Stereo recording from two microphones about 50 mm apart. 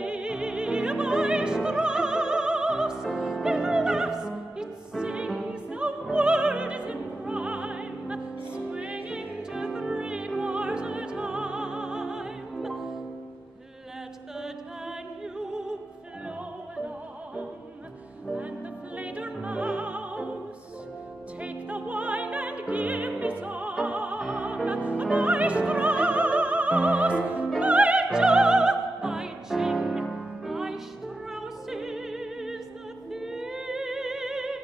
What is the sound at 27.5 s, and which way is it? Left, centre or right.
Music, right.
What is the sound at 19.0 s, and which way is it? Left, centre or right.
Music, right.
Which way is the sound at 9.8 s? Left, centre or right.
Centre.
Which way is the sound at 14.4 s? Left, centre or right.
Centre.